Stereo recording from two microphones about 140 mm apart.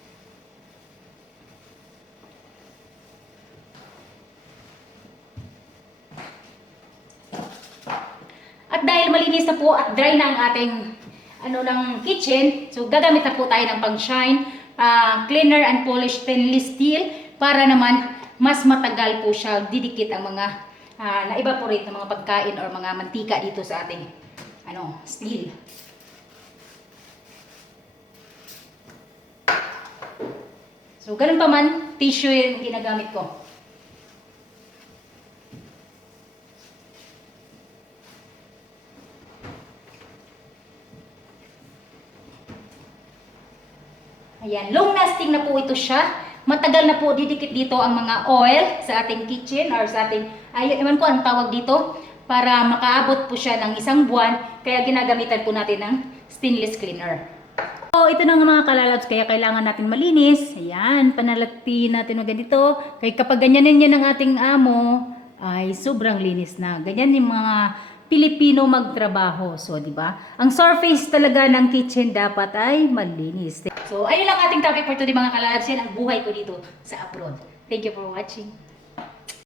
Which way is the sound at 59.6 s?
40° left (ahead or behind).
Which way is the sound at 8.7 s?
5° right (ahead or behind).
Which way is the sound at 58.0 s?
45° left (ahead or behind).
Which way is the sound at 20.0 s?
Centre (ahead or behind).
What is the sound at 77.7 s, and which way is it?
A woman's voice, centre (ahead or behind).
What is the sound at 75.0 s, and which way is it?
A woman's voice, centre (ahead or behind).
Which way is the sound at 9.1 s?
10° left (ahead or behind).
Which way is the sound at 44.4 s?
Centre (ahead or behind).